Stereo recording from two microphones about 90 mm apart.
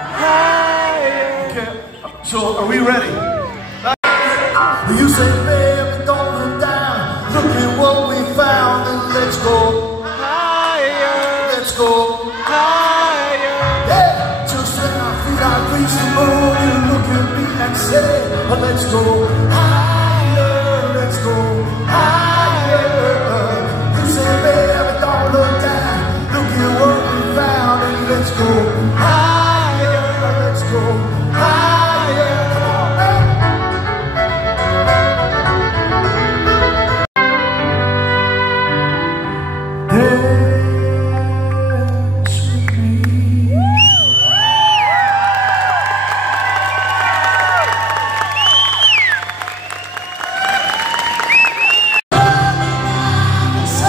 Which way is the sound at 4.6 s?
40° left (ahead or behind).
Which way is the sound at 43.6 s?
25° left (ahead or behind).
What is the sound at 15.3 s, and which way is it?
Music, 35° left (ahead or behind).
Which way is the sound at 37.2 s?
25° left (ahead or behind).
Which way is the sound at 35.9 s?
35° left (ahead or behind).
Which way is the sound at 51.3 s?
10° left (ahead or behind).